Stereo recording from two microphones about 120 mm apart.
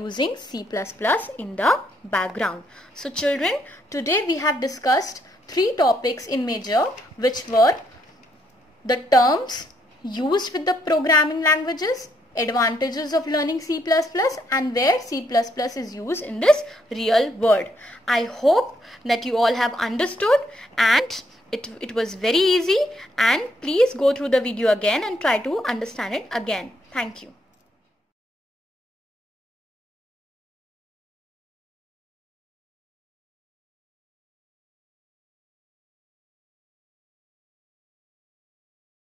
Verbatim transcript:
using C plus plus in the background. So children, today we have discussed three topics in major, which were the terms used with the programming languages, advantages of learning C plus plus, and where C plus plus is used in this real world. I hope that you all have understood, and it, it was very easy, and please go through the video again and try to understand it again. Thank you.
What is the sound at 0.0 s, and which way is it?
A woman's voice, 40° left (ahead or behind).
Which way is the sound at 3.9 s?
25° left (ahead or behind).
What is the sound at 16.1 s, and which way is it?
A woman's voice, 15° left (ahead or behind).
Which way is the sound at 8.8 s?
30° left (ahead or behind).